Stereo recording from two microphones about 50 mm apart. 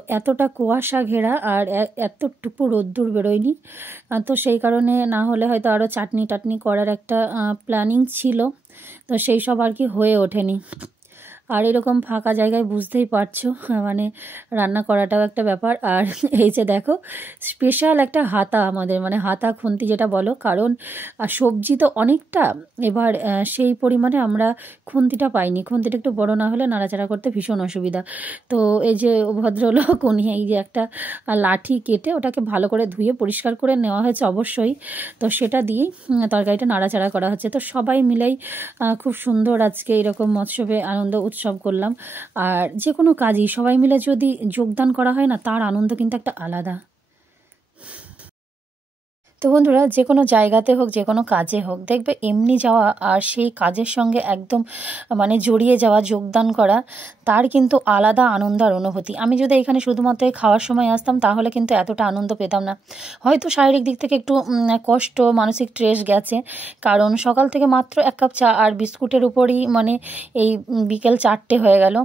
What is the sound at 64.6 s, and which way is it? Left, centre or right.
A woman's voice, right.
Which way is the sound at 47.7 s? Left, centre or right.
Right.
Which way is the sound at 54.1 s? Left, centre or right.
Right.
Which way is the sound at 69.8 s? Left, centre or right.
Right.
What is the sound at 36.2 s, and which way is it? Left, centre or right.
Speech, right.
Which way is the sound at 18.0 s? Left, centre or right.
Right.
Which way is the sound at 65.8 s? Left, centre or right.
Right.